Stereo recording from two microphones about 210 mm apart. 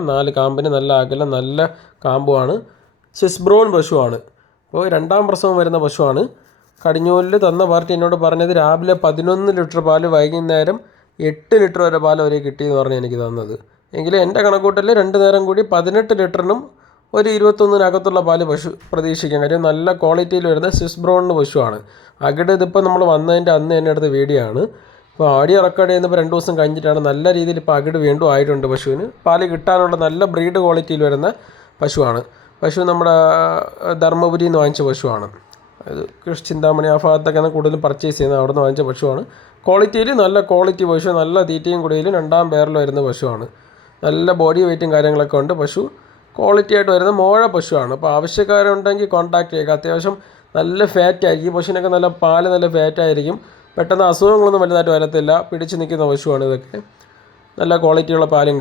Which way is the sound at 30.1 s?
20° left (ahead or behind).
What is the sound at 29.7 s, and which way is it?
Speech, 10° left (ahead or behind).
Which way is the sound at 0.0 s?
20° left (ahead or behind).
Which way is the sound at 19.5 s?
25° left (ahead or behind).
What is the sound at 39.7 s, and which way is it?
Speech, 25° left (ahead or behind).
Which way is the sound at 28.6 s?
Centre (ahead or behind).